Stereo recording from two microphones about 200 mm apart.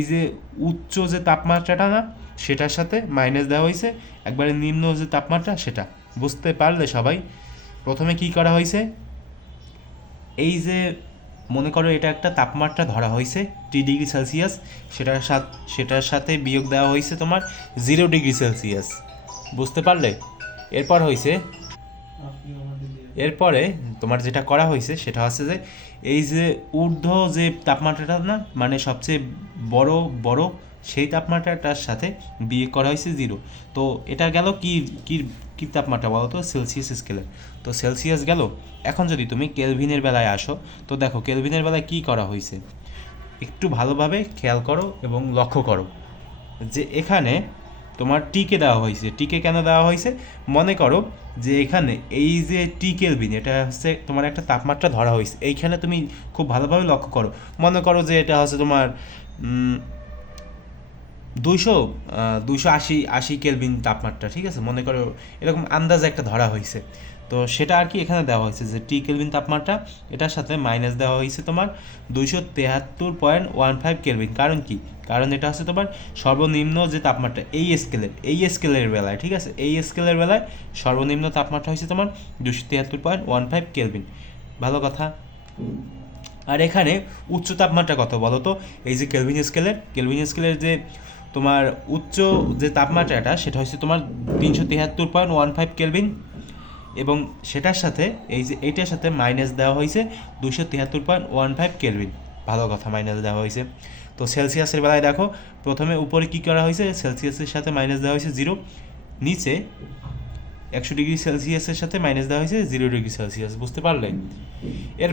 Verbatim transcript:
এই যে উচ্চ যে তাপমাত্রাটা না সেটার সাথে মাইনাস দেওয়া হয়েছে, একবারে নিম্ন যে তাপমাত্রা সেটা। বুঝতে পারলে সবাই? প্রথমে কি করা হয়েছে, এই যে মনে করো এটা একটা তাপমাত্রা ধরা হয়েছে টি ডিগ্রি সেলসিয়াস, সেটার সাথে সেটার সাথে বিয়োগ দেওয়া হয়েছে তোমার জিরো ডিগ্রি সেলসিয়াস। বুঝতে পারলে? এরপর হয়েছে এরপরে তোমার যেটা করা হয়েছে সেটা হচ্ছে যে এই যে ঊর্ধ্ব যে তাপমাত্রাটা না, মানে সবচেয়ে বড় বড় সেই তাপমাত্রাটার সাথে বিয়োগ করা হয়েছে জিরো। তো এটা গেল কি কি কি তাপমাত্রা বলো তো? সেলসিয়াস স্কেলের। তো সেলসিয়াস গেল। এখন যদি তুমি কেলভিনের বেলায় আসো, তো দেখো কেলভিনের বেলায় কি করা হয়েছে, একটু ভালোভাবে খেয়াল করো এবং লক্ষ্য করো যে এখানে তোমার টিকে দেওয়া হয়েছে। টিকে কেন দেওয়া হয়েছে? মনে করো যে এখানে এই যে টি কেলভিন, এটা হচ্ছে তোমার একটা তাপমাত্রা ধরা হয়েছে। এইখানে তুমি খুব ভালোভাবে লক্ষ্য করো, মনে করো যে এটা হচ্ছে তোমার দুইশো দুইশো আশি আশি কেলভিন তাপমাত্রা, ঠিক আছে? মনে করো এরকম আন্দাজে একটা ধরা হয়েছে। তো সেটা আর কি এখানে দেওয়া হয়েছে যে টি কেলভিন তাপমাত্রা, এটার সাথে মাইনাস দেওয়া হয়েছে তোমার দুইশো তেহাত্তর পয়েন্ট ওয়ান ফাইভ কেলভিন। কারণ কি? কারণ এটা হচ্ছে তোমার সর্বনিম্ন যে তাপমাত্রা এই স্কেলের এই স্কেলের বেলায়, ঠিক আছে? এই স্কেলের বেলায় সর্বনিম্ন তাপমাত্রা হয়েছে তোমার দুশো তেহাত্তর পয়েন্ট ওয়ান ফাইভ কেলভিন। ভালো কথা। আর এখানে উচ্চ তাপমাত্রা কত বলো তো? এই যে কেলভিন স্কেলের কেলভিন স্কেলের যে তোমার উচ্চ যে তাপমাত্রাটা সেটা হচ্ছে তোমার তিনশো তেহাত্তর পয়েন্ট ওয়ান ফাইভ কেলভিন, এবং সেটার সাথে এই যে এইটার সাথে মাইনাস দেওয়া হয়েছে দুশো তেহাত্তর পয়েন্ট ওয়ান ফাইভ কেলভিন। ভালো কথা, মাইনাস দেওয়া হয়েছে। তো সেলসিয়াসের বেলায় দেখো প্রথমে উপরে কী করা হয়েছে, সেলসিয়াসের সাথে মাইনাস দেওয়া হয়েছে জিরো, নিচে একশো ডিগ্রি সেলসিয়াসের সাথে মাইনাস দেওয়া হয়েছে জিরো ডিগ্রি সেলসিয়াস। বুঝতে পারলে? এর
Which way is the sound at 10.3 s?
45° left (ahead or behind).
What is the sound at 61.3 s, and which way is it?
Speech, 45° left (ahead or behind).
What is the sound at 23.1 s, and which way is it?
Speech, 40° left (ahead or behind).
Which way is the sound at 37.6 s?
50° left (ahead or behind).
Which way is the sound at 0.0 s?
45° left (ahead or behind).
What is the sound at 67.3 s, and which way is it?
Speech, 35° left (ahead or behind).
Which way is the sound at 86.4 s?
40° left (ahead or behind).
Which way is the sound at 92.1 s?
45° left (ahead or behind).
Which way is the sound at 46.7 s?
35° left (ahead or behind).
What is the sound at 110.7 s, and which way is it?
Speech, 45° left (ahead or behind).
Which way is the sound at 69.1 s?
30° left (ahead or behind).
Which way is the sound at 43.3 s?
40° left (ahead or behind).